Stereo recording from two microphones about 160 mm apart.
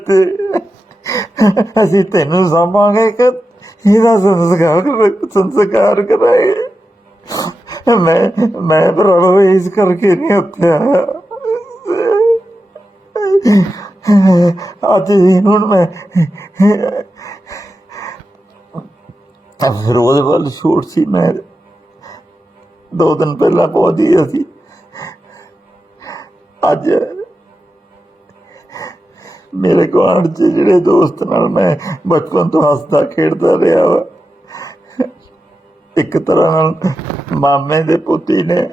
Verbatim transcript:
ਤੇ ਅਸੀਂ ਤੈਨੂੰ ਸਾਂਭਾਂਗੇ ਕਿ ਇਹਦਾ ਸੰਸਕਾਰ ਸੰਸਕਾਰ ਕਰਾਂਗੇ। ਮੈਂ ਮੈਂ ਭਰਾਵਾ ਇਸ ਕਰਕੇ ਨਹੀਂ ਉੱਥੇ ਆਇਆ। ਅੱਜ ਹੁਣ ਮੈਂ ਫਿਰ ਉਹਦੇ ਵੱਲ ਛੋਟ ਸੀ। ਮੈਂ ਦੋ ਦਿਨ ਪਹਿਲਾਂ ਪਹੁੰਚ ਗਿਆ ਸੀ। ਅੱਜ ਮੇਰੇ ਗੁਆਂਢ 'ਚ ਜਿਹੜੇ ਦੋਸਤ ਨਾਲ ਮੈਂ ਬਚਪਨ ਤੋਂ ਹੱਸਦਾ ਖੇਡਦਾ ਰਿਹਾ ਵਾ, ਇੱਕ ਤਰ੍ਹਾਂ ਨਾਲ ਮਾਮੇ ਦੇ ਪੁੱਤੀ ਨੇ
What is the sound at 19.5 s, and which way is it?
A man's voice, 25° left (ahead or behind).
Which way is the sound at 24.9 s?
20° left (ahead or behind).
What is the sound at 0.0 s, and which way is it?
Speech, 20° left (ahead or behind).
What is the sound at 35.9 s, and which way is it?
A man's voice, 20° left (ahead or behind).